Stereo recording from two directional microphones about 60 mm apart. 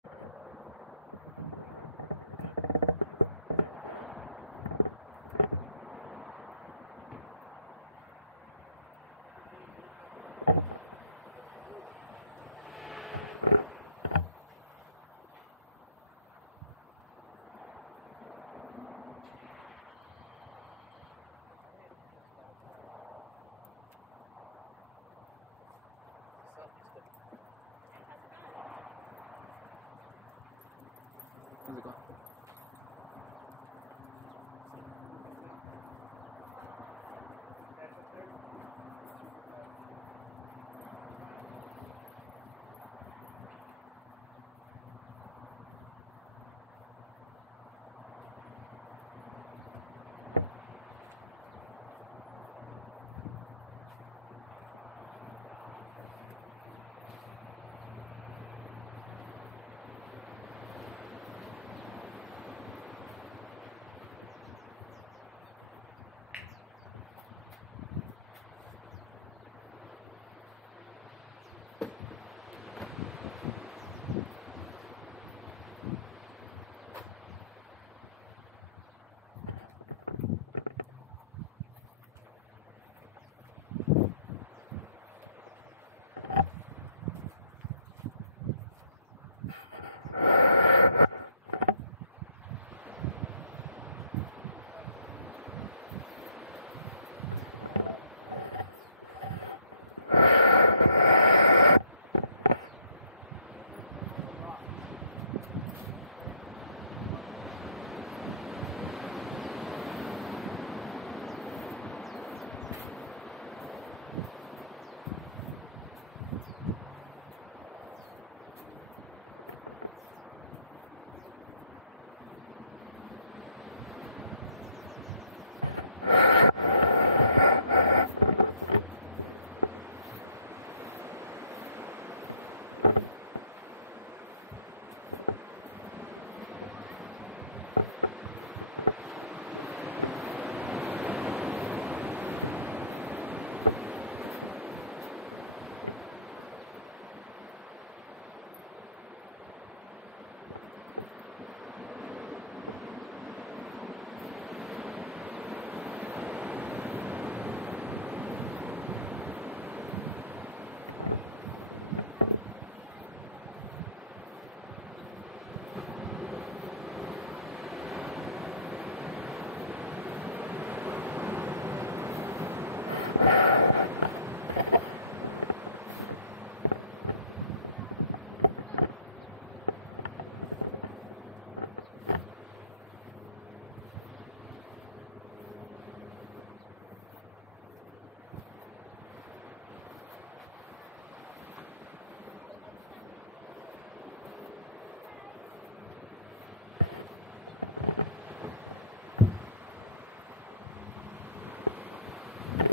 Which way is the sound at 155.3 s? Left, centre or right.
Centre.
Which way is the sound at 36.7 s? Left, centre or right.
Centre.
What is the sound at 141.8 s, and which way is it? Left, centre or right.
Waves, centre.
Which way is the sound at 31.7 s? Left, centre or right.
Right.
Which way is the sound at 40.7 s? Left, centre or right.
Centre.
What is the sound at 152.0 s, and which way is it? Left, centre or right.
Waves, centre.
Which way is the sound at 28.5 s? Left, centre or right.
Centre.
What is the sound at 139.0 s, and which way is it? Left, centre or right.
Waves, centre.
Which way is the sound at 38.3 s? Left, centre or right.
Centre.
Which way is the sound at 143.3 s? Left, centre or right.
Centre.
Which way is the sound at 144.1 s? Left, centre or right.
Centre.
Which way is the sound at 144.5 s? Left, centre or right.
Centre.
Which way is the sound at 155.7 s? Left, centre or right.
Right.